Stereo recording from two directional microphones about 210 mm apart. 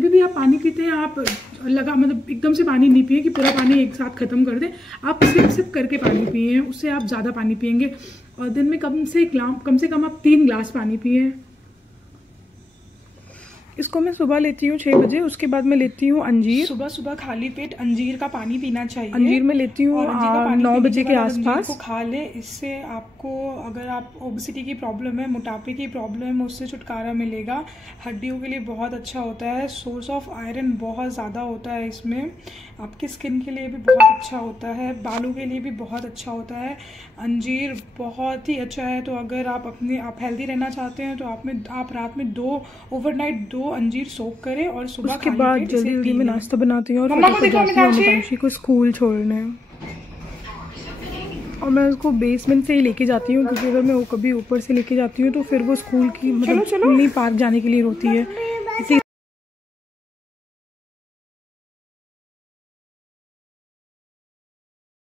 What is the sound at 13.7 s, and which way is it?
Speech, 10° right (ahead or behind).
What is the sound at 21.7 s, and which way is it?
Speech, centre (ahead or behind).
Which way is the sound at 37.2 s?
Centre (ahead or behind).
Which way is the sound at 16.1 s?
5° left (ahead or behind).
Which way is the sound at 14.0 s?
10° left (ahead or behind).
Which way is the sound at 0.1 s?
Centre (ahead or behind).